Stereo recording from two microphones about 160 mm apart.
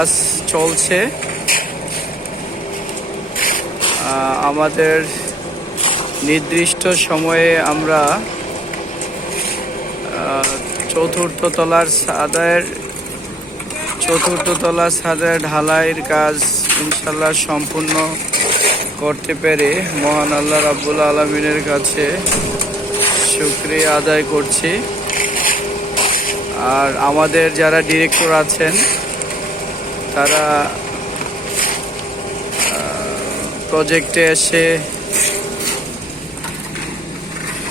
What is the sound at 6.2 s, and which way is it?
Speech, centre (ahead or behind).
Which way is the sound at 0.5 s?
Centre (ahead or behind).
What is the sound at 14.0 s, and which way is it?
Speech, centre (ahead or behind).